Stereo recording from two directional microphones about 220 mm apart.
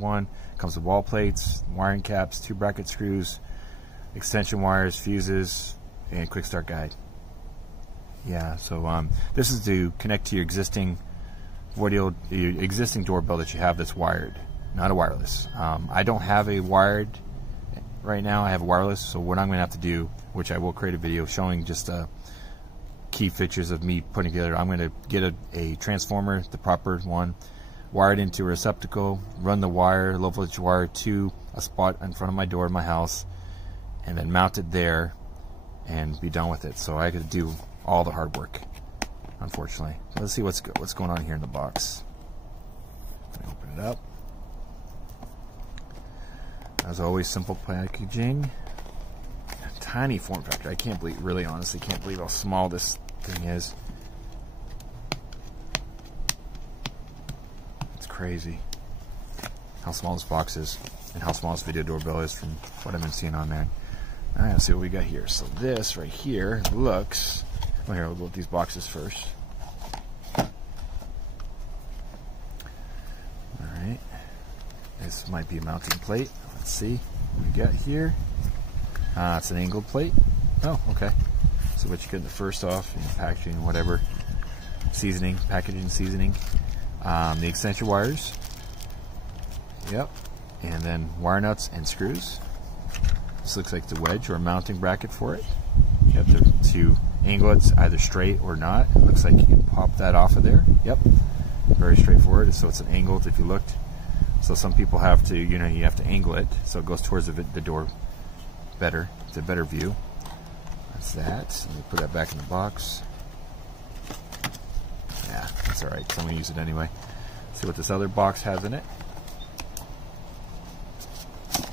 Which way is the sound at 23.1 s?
15° right (ahead or behind).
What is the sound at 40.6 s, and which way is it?
Speech, 15° right (ahead or behind).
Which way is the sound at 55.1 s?
5° right (ahead or behind).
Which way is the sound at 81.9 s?
5° right (ahead or behind).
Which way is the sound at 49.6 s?
10° right (ahead or behind).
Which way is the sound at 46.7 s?
15° right (ahead or behind).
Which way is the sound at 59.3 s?
10° right (ahead or behind).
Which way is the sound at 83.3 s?
15° right (ahead or behind).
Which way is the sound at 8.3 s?
10° right (ahead or behind).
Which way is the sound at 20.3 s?
10° right (ahead or behind).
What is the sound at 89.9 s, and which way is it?
Speech, 15° right (ahead or behind).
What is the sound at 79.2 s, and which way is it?
Speech, 10° right (ahead or behind).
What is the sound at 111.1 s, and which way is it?
Speech, 15° right (ahead or behind).